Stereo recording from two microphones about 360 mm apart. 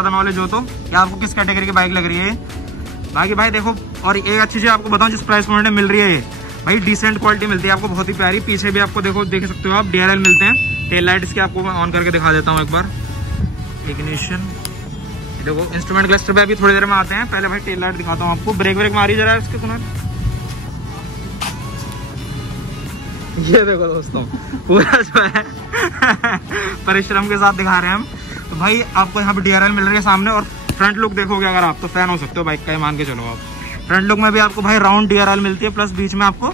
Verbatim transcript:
वाले जो तो ये आपको किस कैटेगरी की बाइक लग रही है। बाकी भाई देखो, और एक अच्छी चीज आपको बताऊं जिस प्राइस पॉइंट में मिल रही है ये भाई डिसेंट क्वालिटी मिलती है आपको, बहुत ही प्यारी। पीछे भी आपको देखो देख सकते हो आप डी आर एल मिलते हैं। टेल लाइट इसकी आपको मैं ऑन करके दिखा देता हूँ एक बार। इग्निशन देखो, इंस्ट्रूमेंट क्लस्टर पे अभी थोड़ी देर में आते हैं। पहले भाई टेल लाइट दिखाता हूँ आपको। ब्रेक ब्रेक मारी जरा इसके सुना, ये देखो दोस्तों पूरा जो है परिश्रम के साथ दिखा रहे हैं हम। तो भाई आपको यहाँ पे डी आर एल मिल रही है सामने। और फ्रंट लुक देखोगे अगर आप तो फैन हो सकते हो बाइक का, मान के चलो आप। फ्रंट लुक में भी आपको भाई राउंड डी आर एल मिलती है, प्लस बीच में आपको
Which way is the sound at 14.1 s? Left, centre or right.
Centre.